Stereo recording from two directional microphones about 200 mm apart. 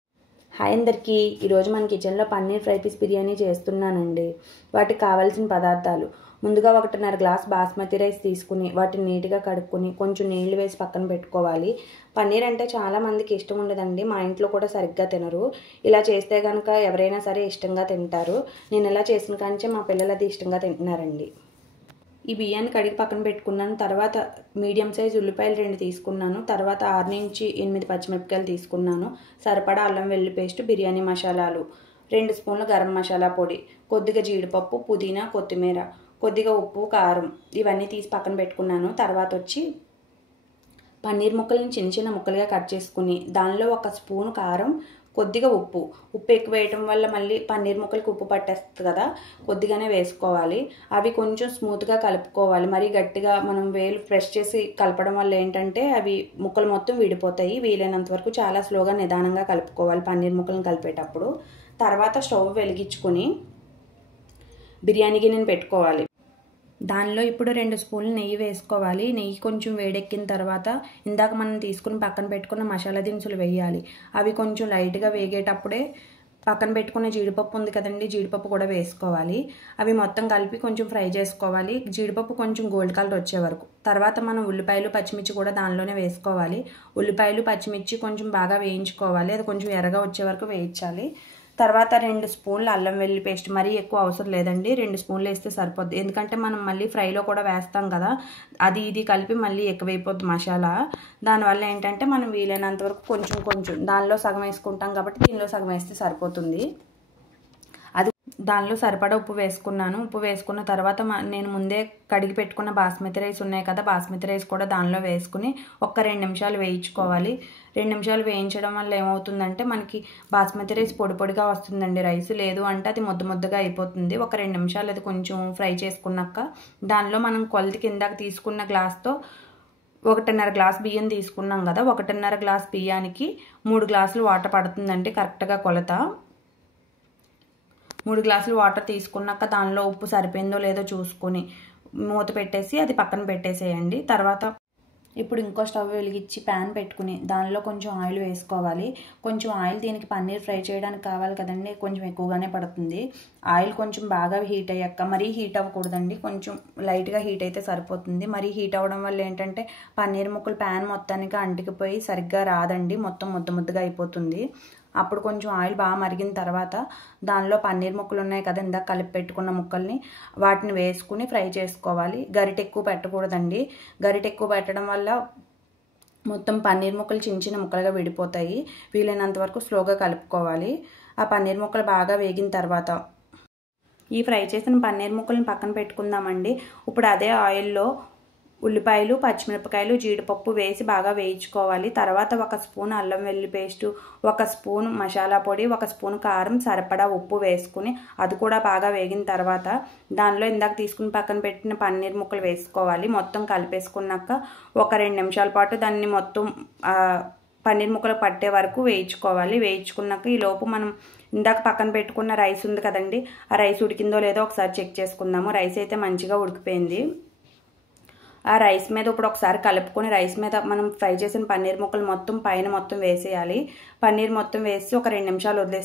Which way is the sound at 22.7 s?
30° left (ahead or behind).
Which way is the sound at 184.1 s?
10° left (ahead or behind).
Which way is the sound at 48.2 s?
35° left (ahead or behind).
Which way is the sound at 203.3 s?
10° left (ahead or behind).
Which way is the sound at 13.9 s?
25° left (ahead or behind).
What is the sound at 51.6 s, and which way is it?
A woman's voice, 25° left (ahead or behind).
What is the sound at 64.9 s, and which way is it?
Speech, 35° left (ahead or behind).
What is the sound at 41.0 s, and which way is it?
Speech, 25° left (ahead or behind).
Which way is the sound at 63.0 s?
30° left (ahead or behind).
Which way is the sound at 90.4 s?
15° left (ahead or behind).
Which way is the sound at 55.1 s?
25° left (ahead or behind).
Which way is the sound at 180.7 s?
15° left (ahead or behind).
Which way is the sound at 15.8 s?
25° left (ahead or behind).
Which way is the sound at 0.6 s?
15° left (ahead or behind).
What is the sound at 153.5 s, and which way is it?
Speech, 10° left (ahead or behind).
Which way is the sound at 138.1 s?
15° left (ahead or behind).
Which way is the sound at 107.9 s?
10° left (ahead or behind).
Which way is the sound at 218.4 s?
10° left (ahead or behind).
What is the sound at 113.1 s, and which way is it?
Speech, 10° left (ahead or behind).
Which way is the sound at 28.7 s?
30° left (ahead or behind).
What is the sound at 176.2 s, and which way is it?
A woman's voice, 10° left (ahead or behind).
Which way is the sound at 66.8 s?
10° left (ahead or behind).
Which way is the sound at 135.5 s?
10° left (ahead or behind).